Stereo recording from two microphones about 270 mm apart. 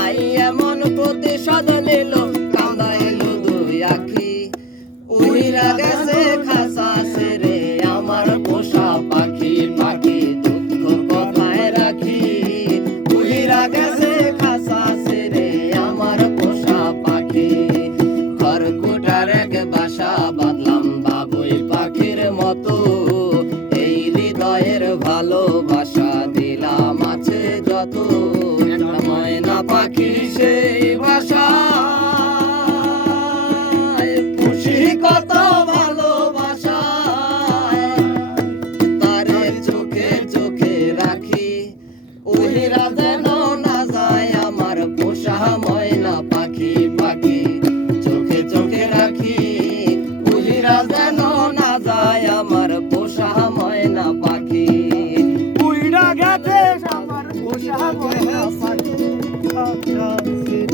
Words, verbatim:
এমন প্রতিশোধ নিল কাঁদাইল দুই আখি উড়িয়া গেছে খাসা ছেড়ে আমার পোষা পাখি পাখি দুঃখ কোথায় রাখি উড়িয়া গেছে খাসা ছেড়ে আমার পোষা পাখি খড়কুটার এক বাসা বাঁধলাম বাবুই পাখির মতো এই হৃদয়ের ভালোবাসা দিলাম আছে যত ময়না পাখি সেই ভাষা খুশি কত ভালোবাসা তারে চোখে চোখে রাখি উহিরা যেন না যায় আমার পোষা ময়না পাখি পাখি চোখে চোখে রাখি উহিরা যেন না যায় আমার পোষা ময়না পাখি উইরা গেছে আমার পোষা ময়না পাখি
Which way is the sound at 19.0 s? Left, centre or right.
Left.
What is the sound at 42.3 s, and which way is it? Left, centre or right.
Music, left.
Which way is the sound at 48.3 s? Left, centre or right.
Left.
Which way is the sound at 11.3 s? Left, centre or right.
Left.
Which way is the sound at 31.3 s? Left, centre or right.
Left.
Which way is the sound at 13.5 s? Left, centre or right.
Left.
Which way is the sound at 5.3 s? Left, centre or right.
Left.